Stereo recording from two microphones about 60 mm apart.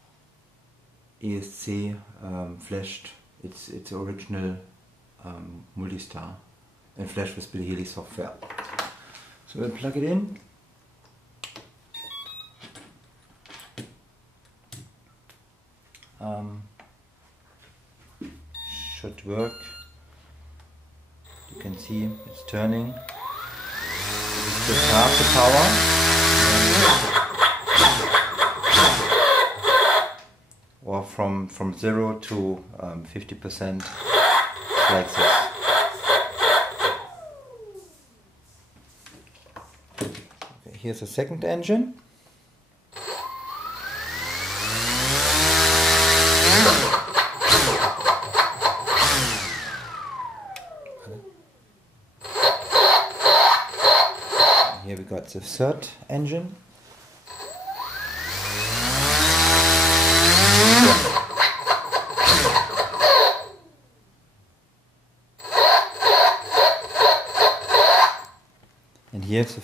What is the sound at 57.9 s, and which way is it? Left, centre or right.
Chainsaw, centre.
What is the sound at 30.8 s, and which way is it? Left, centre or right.
Speech, centre.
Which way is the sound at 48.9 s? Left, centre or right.
Centre.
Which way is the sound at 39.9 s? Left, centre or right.
Centre.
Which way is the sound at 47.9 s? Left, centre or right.
Centre.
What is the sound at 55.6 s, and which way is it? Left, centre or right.
Speech, right.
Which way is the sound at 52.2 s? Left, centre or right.
Centre.